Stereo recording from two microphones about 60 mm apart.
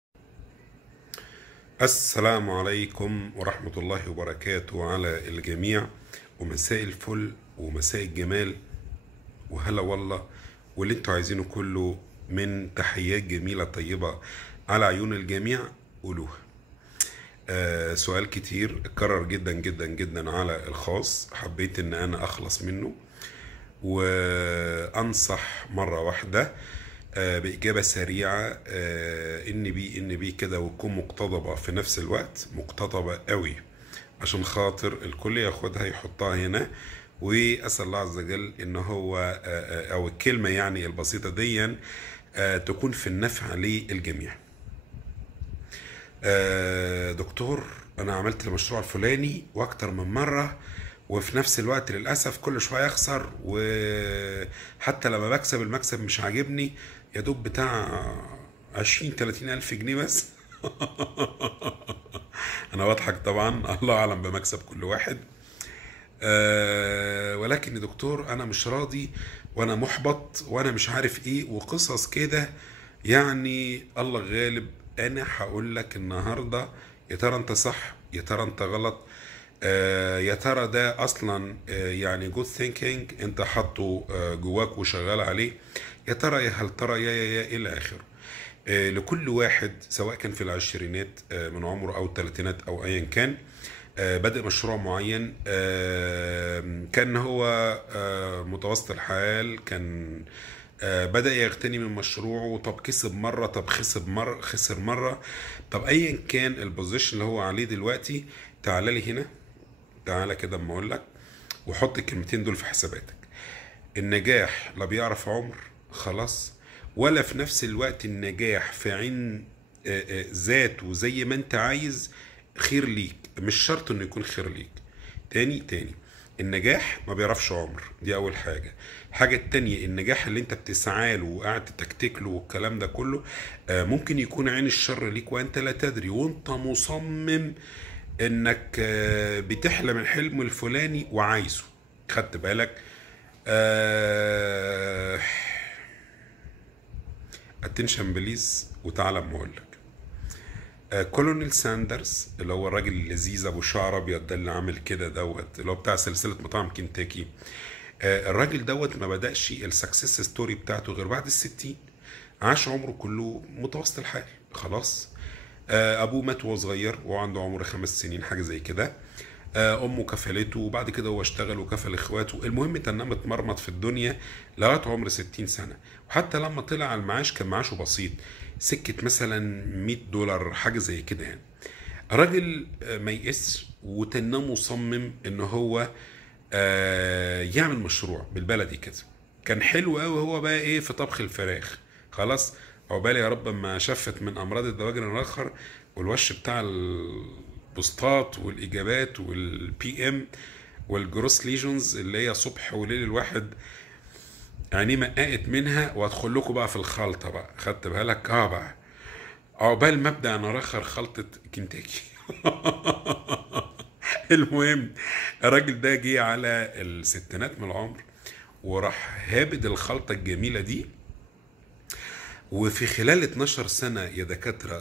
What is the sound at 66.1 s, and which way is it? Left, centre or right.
Mantra, left.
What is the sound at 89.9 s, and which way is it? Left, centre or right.
Speech, left.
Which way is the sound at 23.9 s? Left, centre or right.
Left.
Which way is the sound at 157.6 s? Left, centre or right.
Left.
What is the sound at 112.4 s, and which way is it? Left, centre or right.
Speech, left.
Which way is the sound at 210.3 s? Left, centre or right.
Centre.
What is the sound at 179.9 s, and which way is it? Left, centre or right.
A man's voice, centre.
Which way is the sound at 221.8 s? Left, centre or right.
Left.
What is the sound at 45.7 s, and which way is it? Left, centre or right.
Speech, left.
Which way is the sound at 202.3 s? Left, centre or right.
Left.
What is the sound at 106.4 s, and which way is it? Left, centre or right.
Speech, left.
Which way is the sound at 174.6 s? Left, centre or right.
Left.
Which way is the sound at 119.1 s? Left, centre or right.
Left.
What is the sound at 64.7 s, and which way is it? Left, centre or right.
Speech, left.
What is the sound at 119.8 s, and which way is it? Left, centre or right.
Speech, left.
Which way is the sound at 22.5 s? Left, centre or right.
Left.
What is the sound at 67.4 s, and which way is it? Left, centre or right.
Speech, left.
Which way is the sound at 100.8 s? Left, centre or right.
Left.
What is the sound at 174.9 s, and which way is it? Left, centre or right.
Speech, left.